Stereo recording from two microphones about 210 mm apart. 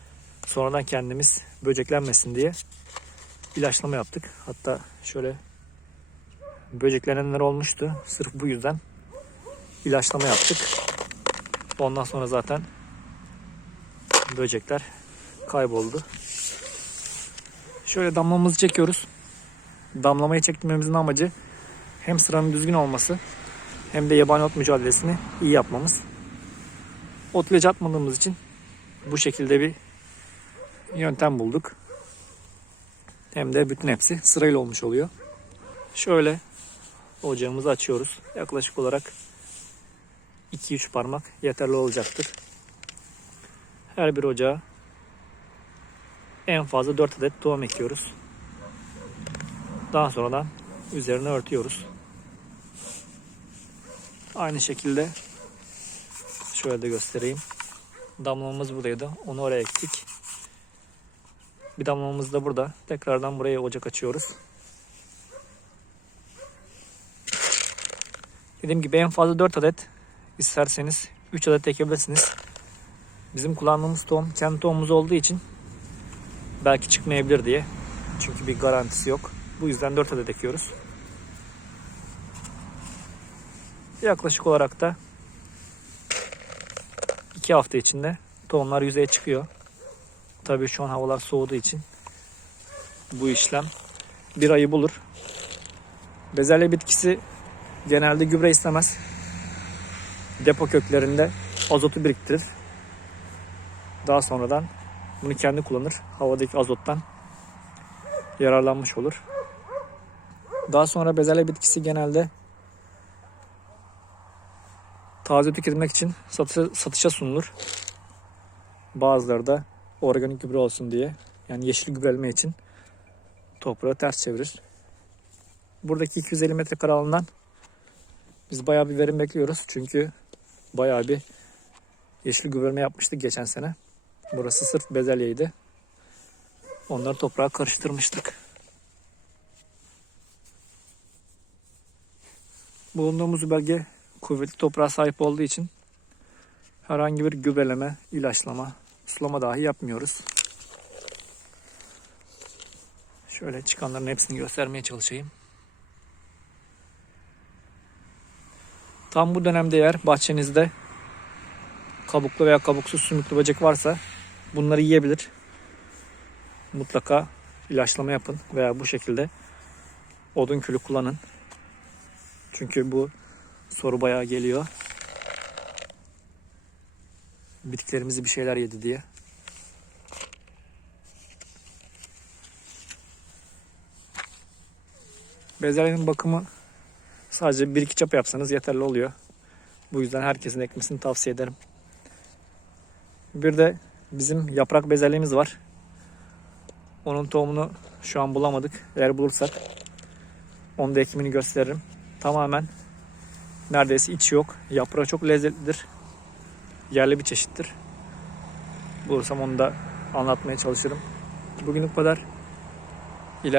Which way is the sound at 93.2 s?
5° left (ahead or behind).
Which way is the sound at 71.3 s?
5° left (ahead or behind).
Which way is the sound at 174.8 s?
55° left (ahead or behind).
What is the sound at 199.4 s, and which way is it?
Zipper, 25° left (ahead or behind).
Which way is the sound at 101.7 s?
10° left (ahead or behind).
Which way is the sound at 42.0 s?
40° left (ahead or behind).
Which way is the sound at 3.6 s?
10° left (ahead or behind).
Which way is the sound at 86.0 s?
45° left (ahead or behind).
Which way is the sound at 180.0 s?
35° left (ahead or behind).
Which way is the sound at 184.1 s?
20° left (ahead or behind).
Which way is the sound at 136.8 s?
20° left (ahead or behind).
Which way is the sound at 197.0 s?
5° left (ahead or behind).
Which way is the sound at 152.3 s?
25° left (ahead or behind).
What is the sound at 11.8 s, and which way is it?
Speech, 5° left (ahead or behind).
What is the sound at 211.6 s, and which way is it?
Speech, 10° left (ahead or behind).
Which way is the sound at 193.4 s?
5° left (ahead or behind).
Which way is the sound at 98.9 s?
50° left (ahead or behind).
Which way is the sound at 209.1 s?
5° left (ahead or behind).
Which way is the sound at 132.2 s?
15° left (ahead or behind).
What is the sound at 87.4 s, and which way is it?
Speech, 10° left (ahead or behind).